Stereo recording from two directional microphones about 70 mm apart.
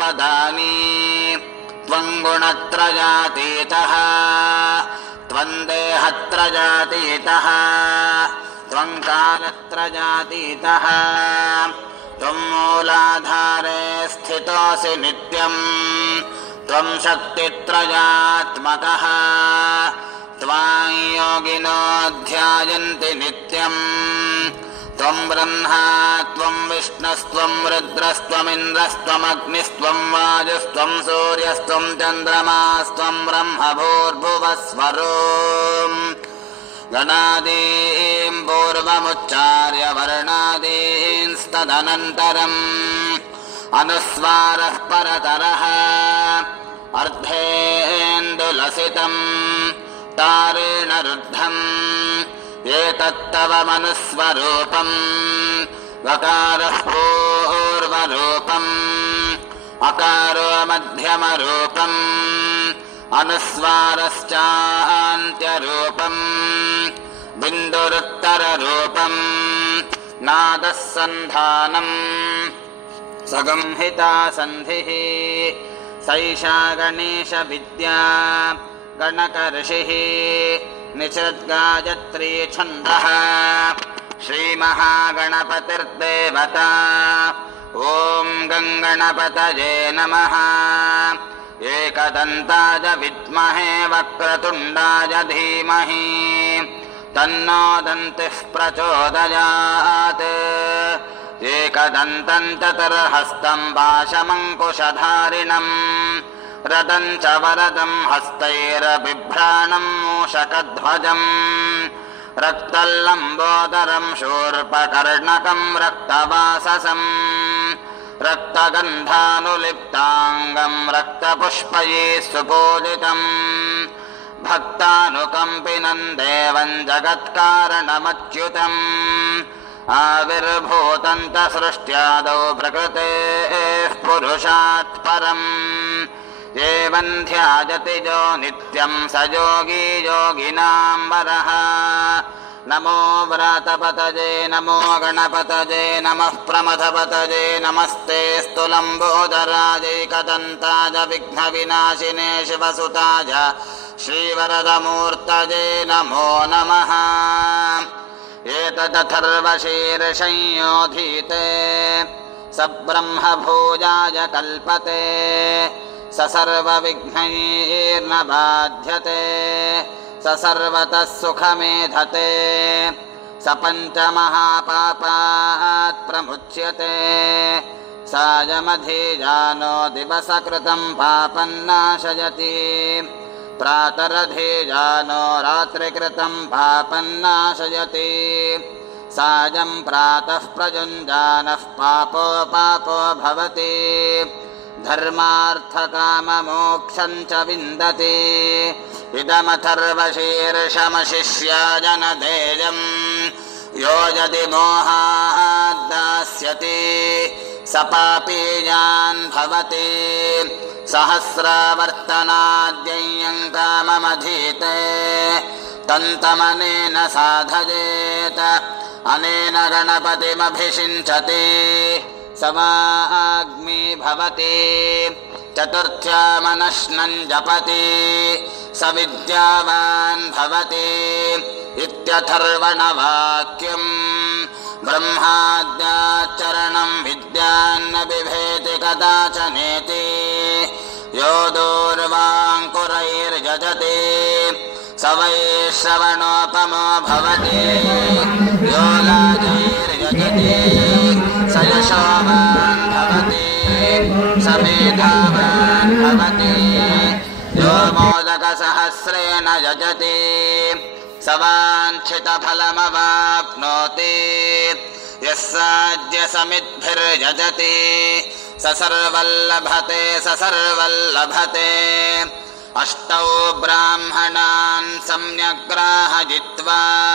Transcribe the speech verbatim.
पदानि त्वं गुणत्रयातीतः त्वं देहत्रयातीतः त्वं कालत्रयातीतः त्वं मूलाधारे स्थितोऽसि नित्यं त्वं शक्तित्रयात्मकः त्वां योगिनो ध्यायन्ति नित्यं त्वं ब्रह्मा त्वं विष्णुस्त्वं रुद्रस्त्वमिन्द्रस्त्वमग्निस्त्वं वायुस्त्वं सूर्यस्त्वं चन्द्रमास्त्वं ब्रह्म भूर्भुवस्वरोम् गणादीन् पूर्वमुच्चार्य वर्णादींस्तदनन्तरम् अनुस्वारः परतरः अर्धेन्दुलसितम् तारेण रुद्धम् एतत्तव मनुस्वरूपम् वकारः पूर्वरूपम् अकारो मध्यमरूपम् अनुस्वारश्चान्त्यरूपम् बिन्दुरुत्तररूपम् नादः सन्धानम् सगंहिता सन्धिः सैषा गणेशविद्या गणकऋषिः निषद्गायत्री छन्दः श्रीमहागणपतिर्देवता ॐ गङ्गणपतये नमः एकदन्ताय विद्महे वक्रतुण्डाय धीमहि तन्नो दन्तिः प्रचोदयात् एकदन्तं चतुर्हस्तं पाशमङ्कुशधारिणम् रदं च वरदं हस्तैर्बिभ्राणं मूषकध्वजम् रक्तल्लम्बोदरं शूर्पकर्णकं रक्तवाससम् रक्तगन्धानुलिप्ताङ्गं रक्तपुष्पैः सुपूजितम् भक्तानुकम्पिनं देवं जगत्कारणमच्युतम् आविर्भूतं च सृष्ट्यादौ प्रकृतेः पुरुषात् परम् एवं ध्यायति यो नित्यं स योगी योगिनां वरः नमो व्रातपतये नमो गणपतये नमः प्रमथपतये नमस्तेऽस्तु लम्बोदरायैकदन्ताय विघ्नविनाशिने शिवसुताय श्रीवरदमूर्तये नमो नमः एतदथर्वशीर्षंयोधीते स ब्रह्मभूयाय कल्पते स सर्वविघ्नैर्न बाध्यते स सर्वतः सुखमेधते स पञ्चमहापापात् प्रमुच्यते सायमधिजानो दिवसकृतं पापं नाशयति प्रातरधिजानो रात्रिकृतं पापं नाशयति सायं प्रातः प्रयुञ्जानः पापो पापो भवति धर्मार्थकाममोक्षं च विन्दति इदमथर्वशीर्षमशिष्याय न देयम् यो यदि मोहात् दास्यति स पापीयान् भवति सहस्रावर्तनाद्यय्यं काममधीते तन्तमनेन साधयेत् अनेन गणपतिमभिषिञ्चति समाग्नि भवति चतुर्थ्या मनश्नं जपति स विद्यावान् भवति इत्यथर्वणवाक्यम् ब्रह्माद्याच्चरणं विद्यान्न बिभेति कदाचनेति यो दूर्वाङ्कुरैर्यजति स वै श्रवणोपमो भवति यो लाजैर्यजति स यशोवान् भवति स मेधावान् भवति यो मोदकसहस्रेण यजति स वाञ्छितफलमवाप्नोति यः साध्यसमिद्भिर्यजति स सर्वल्लभते स सर्वल्लभते अष्टौ ब्राह्मणान् सम्यग् ग्राहयित्वा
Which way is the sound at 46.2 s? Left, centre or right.
Right.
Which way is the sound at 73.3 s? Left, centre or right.
Right.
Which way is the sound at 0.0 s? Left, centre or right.
Right.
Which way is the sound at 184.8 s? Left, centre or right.
Right.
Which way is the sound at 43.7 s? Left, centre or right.
Right.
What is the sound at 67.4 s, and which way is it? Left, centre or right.
Mantra, right.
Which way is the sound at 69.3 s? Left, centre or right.
Right.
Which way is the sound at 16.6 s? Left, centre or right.
Centre.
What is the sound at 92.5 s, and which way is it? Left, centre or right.
Mantra, right.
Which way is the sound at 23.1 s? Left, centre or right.
Centre.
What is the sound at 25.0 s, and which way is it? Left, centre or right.
Music, centre.